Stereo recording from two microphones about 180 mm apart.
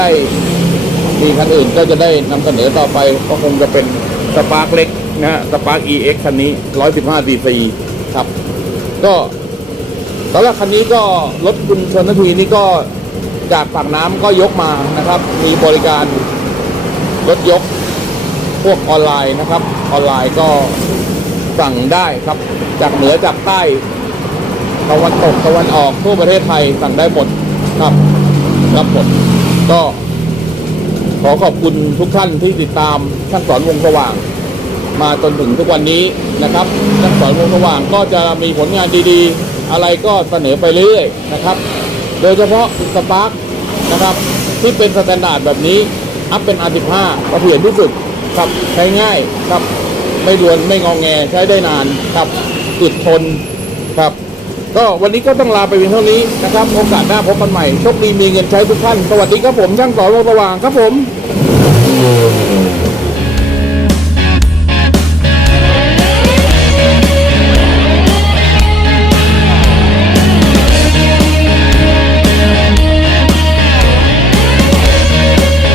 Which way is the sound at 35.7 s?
25° right (ahead or behind).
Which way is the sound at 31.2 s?
25° right (ahead or behind).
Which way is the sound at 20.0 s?
25° right (ahead or behind).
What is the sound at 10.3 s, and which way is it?
Speech, 20° right (ahead or behind).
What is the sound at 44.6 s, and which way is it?
Speech, 25° right (ahead or behind).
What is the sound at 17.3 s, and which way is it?
Speech, 20° right (ahead or behind).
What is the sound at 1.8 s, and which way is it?
Speech, 30° right (ahead or behind).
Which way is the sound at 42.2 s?
30° right (ahead or behind).